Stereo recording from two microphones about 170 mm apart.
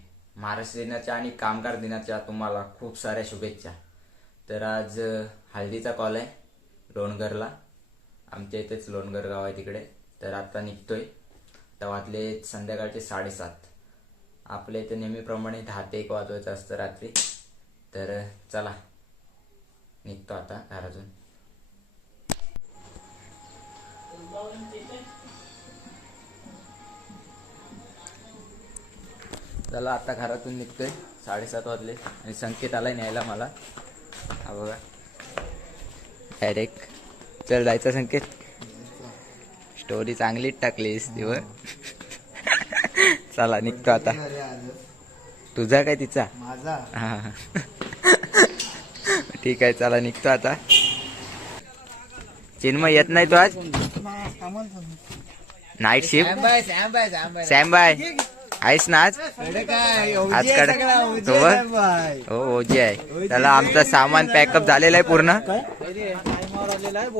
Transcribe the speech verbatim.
महाराष्ट्र दिनाच्या आणि कामगार दिनाच्या तुम्हाला खूप साऱ्या शुभेच्छा। तर आज हळदीचा कॉल आहे लोणगरला, आमच्या इथेच लोणगर गाव आहे तिकडे। तर आता निघतोय, तर वाजले संध्याकाळचे साडेसात। आपल्या इथे नेहमीप्रमाणे दहा ते एक वाजवायचं असतं रात्री। तर चला निघतो आता घरातून। चला आता घरातून निघतोय, साडेसात वाजले आणि संकेत आलाय न्यायला मला। हा बघा डायरेक्ट चल जायचं संकेत। स्टोरी चांगलीच टाकलीस दिवस। चला निघतो आता। तुझा काय तिचा? माझा। हा ठीक आहे, चला निघतो आता। चिन्मय येत नाही तो आज? नाईट शिफ्ट सॅम बाय आहेस ना आज? आज कडे हो ओजी आहे। त्याला आमचं सामान पॅकअप झालेलं आहे पूर्ण।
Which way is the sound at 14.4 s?
5° left (ahead or behind).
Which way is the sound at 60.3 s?
5° left (ahead or behind).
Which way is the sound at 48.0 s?
20° left (ahead or behind).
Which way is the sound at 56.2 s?
60° right (ahead or behind).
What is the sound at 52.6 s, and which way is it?
A man's voice, 10° left (ahead or behind).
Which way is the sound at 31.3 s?
5° left (ahead or behind).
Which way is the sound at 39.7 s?
5° left (ahead or behind).